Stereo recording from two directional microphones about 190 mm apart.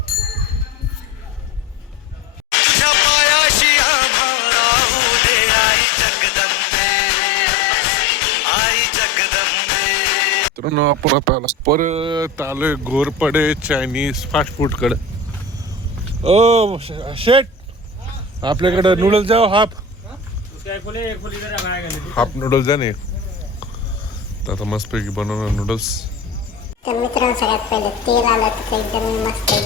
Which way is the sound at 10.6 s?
70° right (ahead or behind).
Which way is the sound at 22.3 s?
20° left (ahead or behind).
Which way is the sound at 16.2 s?
35° right (ahead or behind).